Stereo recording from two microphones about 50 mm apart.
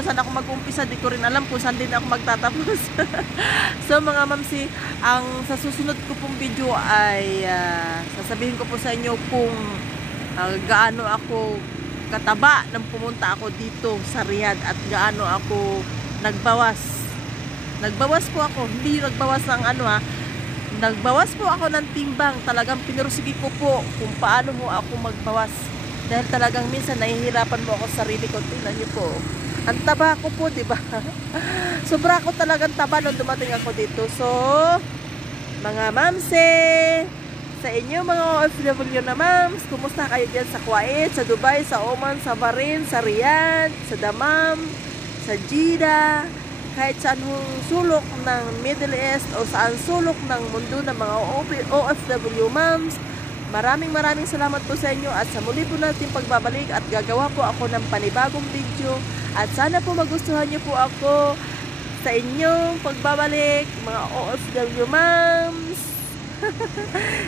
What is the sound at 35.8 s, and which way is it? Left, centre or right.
Speech, left.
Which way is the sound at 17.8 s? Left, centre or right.
Left.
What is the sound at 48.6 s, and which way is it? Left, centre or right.
Speech, left.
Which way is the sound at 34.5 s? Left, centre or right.
Left.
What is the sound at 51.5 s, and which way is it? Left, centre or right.
Speech, left.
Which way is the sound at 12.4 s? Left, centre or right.
Centre.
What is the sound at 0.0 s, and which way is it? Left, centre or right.
Speech, centre.